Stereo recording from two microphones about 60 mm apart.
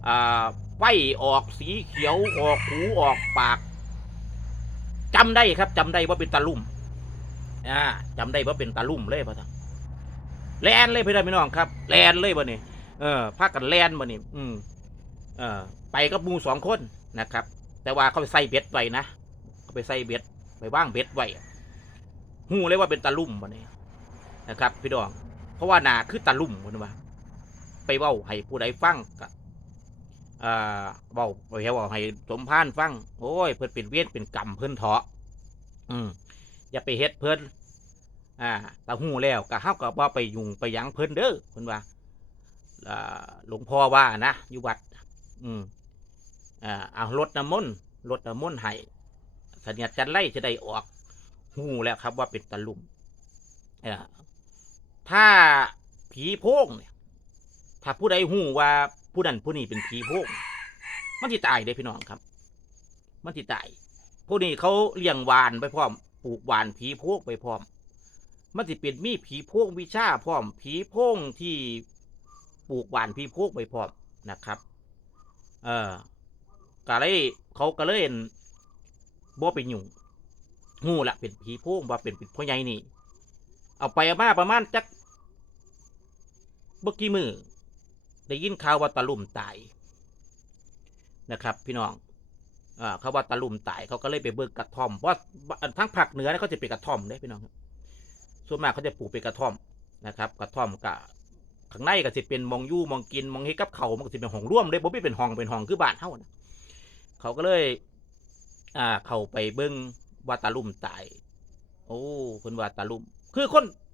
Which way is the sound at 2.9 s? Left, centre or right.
Left.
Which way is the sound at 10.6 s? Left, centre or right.
Left.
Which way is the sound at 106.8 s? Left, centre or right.
Left.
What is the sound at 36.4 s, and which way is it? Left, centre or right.
Speech, left.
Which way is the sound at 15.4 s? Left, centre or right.
Left.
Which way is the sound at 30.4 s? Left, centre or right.
Left.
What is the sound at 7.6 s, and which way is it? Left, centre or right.
Speech, left.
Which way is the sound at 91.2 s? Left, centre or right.
Centre.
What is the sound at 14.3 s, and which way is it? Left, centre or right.
Speech, left.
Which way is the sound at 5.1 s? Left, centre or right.
Left.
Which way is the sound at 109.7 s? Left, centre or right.
Left.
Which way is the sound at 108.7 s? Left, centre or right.
Left.